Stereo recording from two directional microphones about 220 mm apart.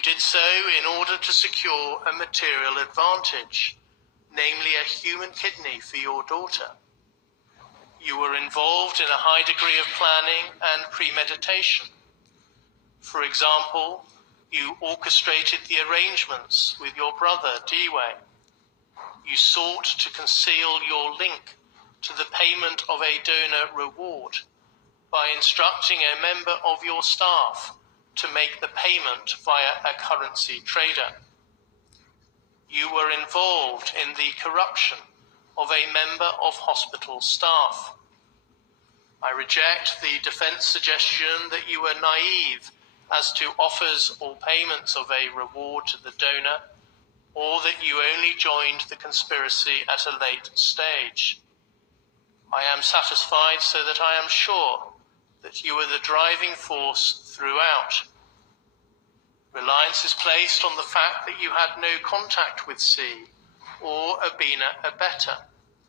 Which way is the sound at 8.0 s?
45° left (ahead or behind).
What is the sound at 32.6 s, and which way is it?
A man's voice, 45° left (ahead or behind).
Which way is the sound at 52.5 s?
45° left (ahead or behind).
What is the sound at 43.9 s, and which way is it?
A man's voice, 45° left (ahead or behind).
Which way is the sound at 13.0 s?
45° left (ahead or behind).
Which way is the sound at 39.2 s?
45° left (ahead or behind).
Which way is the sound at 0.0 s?
45° left (ahead or behind).